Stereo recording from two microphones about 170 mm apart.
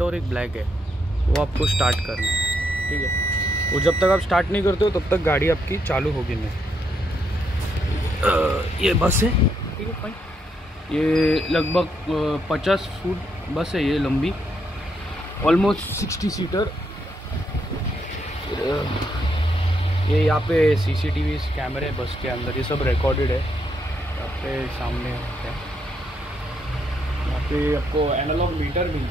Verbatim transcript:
और एक ब्लैक है, वो आपको स्टार्ट करना है, ठीक है। वो जब तक आप स्टार्ट नहीं करते हो तब तक गाड़ी आपकी चालू होगी नहीं। ये बस है, ठीक है भाई, ये लगभग पचास फुट बस है, ये लंबी, ऑलमोस्ट सिक्सटी सीटर। ये यहाँ पे सीसीटीवी कैमरे बस के अंदर, ये सब रिकॉर्डेड है। यहाँ पे सामने है, यहाँ पे आपको एनालॉग मीटर भी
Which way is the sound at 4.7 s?
30° left (ahead or behind).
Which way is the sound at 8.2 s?
5° right (ahead or behind).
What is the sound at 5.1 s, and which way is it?
Speech, 15° left (ahead or behind).